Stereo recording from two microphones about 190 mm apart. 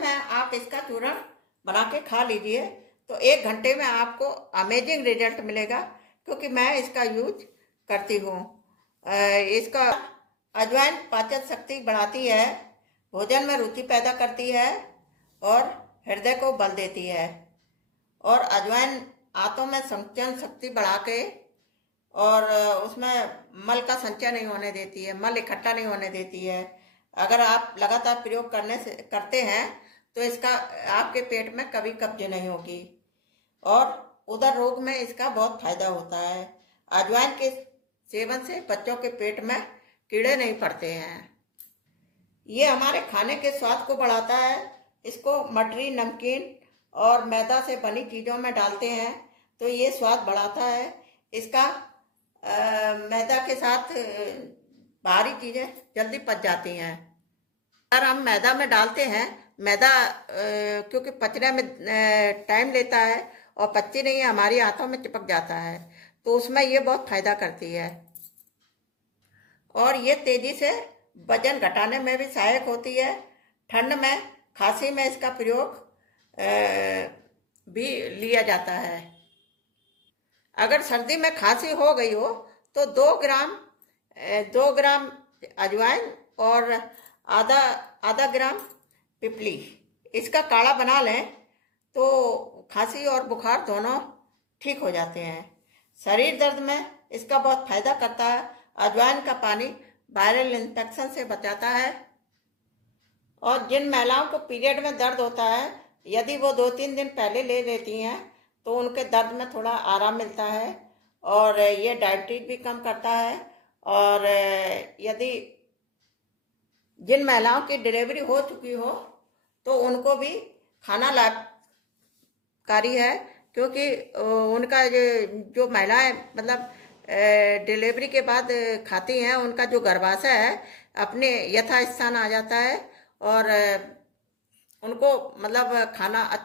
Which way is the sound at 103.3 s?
35° left (ahead or behind).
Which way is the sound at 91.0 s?
55° left (ahead or behind).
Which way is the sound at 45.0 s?
45° left (ahead or behind).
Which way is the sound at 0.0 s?
65° left (ahead or behind).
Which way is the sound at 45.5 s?
45° left (ahead or behind).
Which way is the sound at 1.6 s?
55° left (ahead or behind).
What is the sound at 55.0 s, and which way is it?
A woman's voice, 50° left (ahead or behind).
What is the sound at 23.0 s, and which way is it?
A woman's voice, 60° left (ahead or behind).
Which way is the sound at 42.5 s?
50° left (ahead or behind).